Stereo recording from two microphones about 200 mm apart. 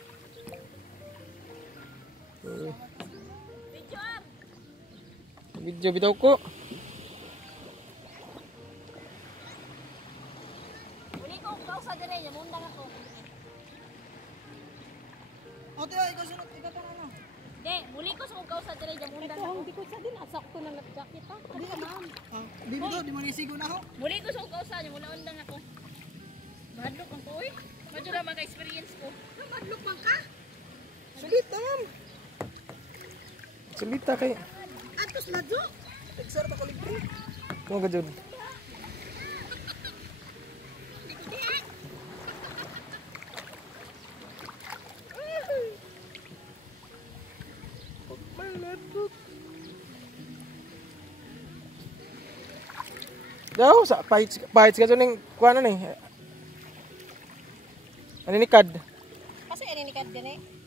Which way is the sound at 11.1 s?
10° right (ahead or behind).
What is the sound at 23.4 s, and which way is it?
Speech, 40° right (ahead or behind).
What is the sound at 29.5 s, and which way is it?
Speech, 50° right (ahead or behind).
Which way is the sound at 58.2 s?
10° right (ahead or behind).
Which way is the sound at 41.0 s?
50° right (ahead or behind).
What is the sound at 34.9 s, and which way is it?
Speech, 55° right (ahead or behind).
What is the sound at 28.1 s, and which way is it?
Speech, centre (ahead or behind).